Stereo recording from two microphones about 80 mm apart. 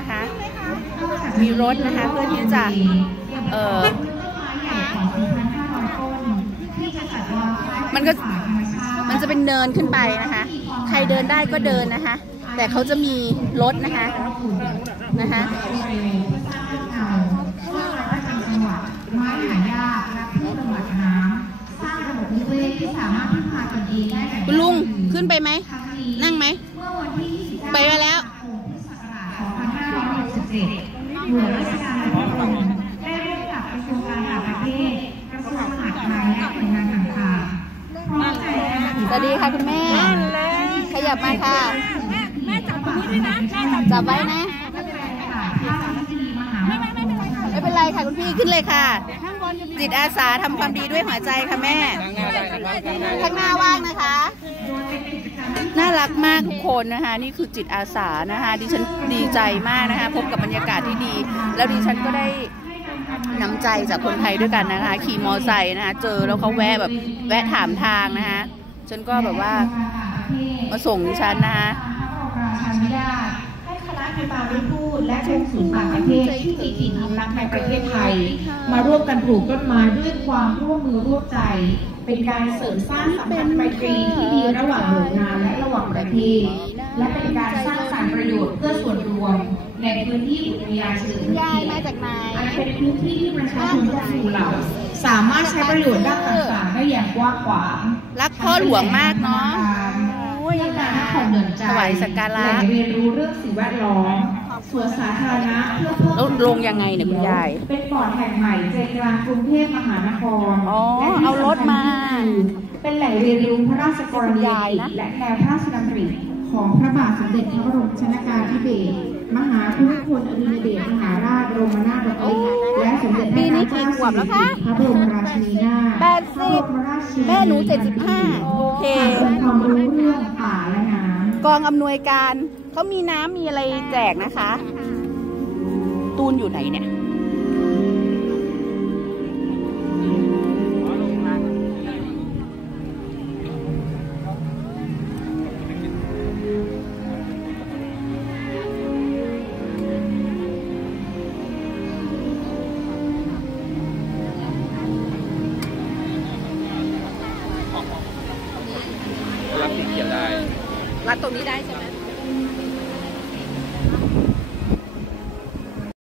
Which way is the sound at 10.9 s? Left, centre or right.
Right.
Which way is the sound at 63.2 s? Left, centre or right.
Right.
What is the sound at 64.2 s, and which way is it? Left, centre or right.
Speech, right.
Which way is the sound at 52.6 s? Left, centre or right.
Right.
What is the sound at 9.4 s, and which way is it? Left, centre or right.
Speech, right.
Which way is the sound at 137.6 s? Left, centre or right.
Centre.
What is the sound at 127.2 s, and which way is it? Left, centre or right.
Speech, left.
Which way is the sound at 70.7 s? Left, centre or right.
Right.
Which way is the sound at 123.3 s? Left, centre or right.
Centre.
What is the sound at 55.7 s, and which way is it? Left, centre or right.
A woman's voice, right.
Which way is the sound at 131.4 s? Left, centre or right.
Right.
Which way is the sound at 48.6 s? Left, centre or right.
Right.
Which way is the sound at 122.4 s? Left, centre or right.
Left.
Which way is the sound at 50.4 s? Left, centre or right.
Right.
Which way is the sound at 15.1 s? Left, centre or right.
Right.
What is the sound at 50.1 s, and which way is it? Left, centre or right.
Speech, centre.